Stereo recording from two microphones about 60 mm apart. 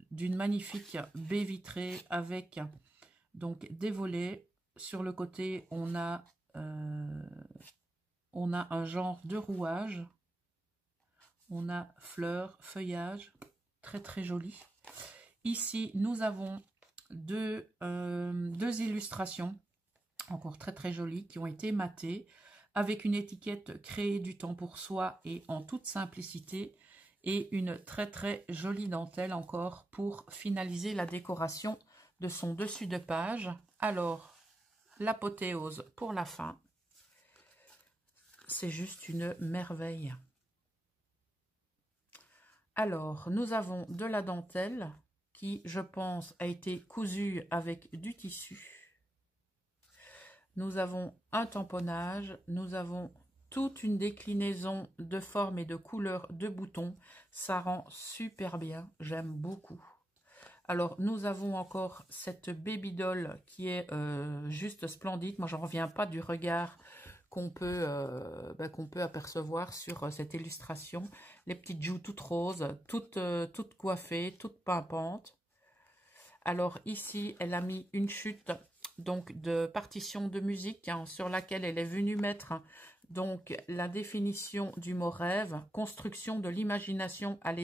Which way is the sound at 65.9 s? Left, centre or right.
Left.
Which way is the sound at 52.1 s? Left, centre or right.
Left.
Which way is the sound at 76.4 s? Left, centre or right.
Left.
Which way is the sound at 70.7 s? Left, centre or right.
Left.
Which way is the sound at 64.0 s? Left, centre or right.
Left.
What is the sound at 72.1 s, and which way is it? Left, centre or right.
Speech, left.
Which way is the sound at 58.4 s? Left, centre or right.
Left.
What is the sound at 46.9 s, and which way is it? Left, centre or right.
Speech, left.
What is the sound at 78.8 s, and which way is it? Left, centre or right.
Speech, centre.